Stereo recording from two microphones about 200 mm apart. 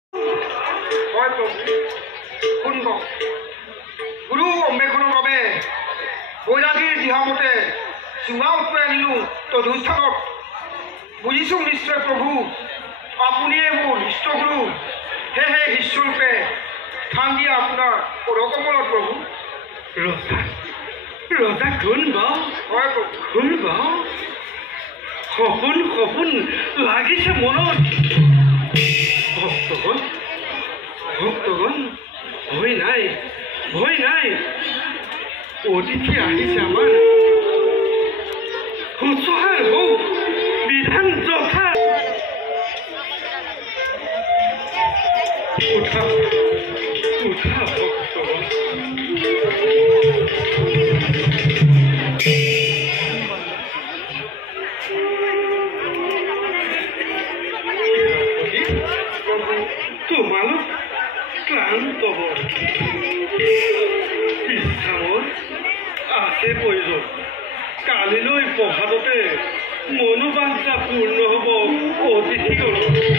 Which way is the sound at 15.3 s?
60° right (ahead or behind).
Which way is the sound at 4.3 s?
55° right (ahead or behind).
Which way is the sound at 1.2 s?
60° right (ahead or behind).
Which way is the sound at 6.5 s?
60° right (ahead or behind).